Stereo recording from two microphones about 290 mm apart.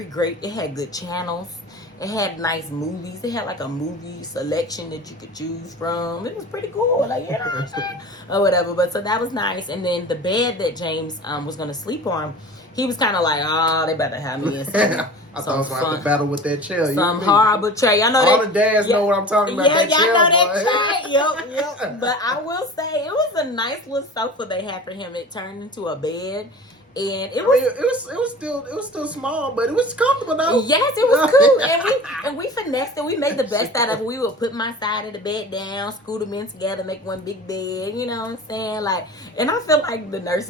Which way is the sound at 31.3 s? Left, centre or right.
Centre.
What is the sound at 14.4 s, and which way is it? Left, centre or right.
A man's voice, centre.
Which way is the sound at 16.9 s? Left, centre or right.
Centre.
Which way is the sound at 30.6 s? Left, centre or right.
Centre.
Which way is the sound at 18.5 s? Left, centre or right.
Centre.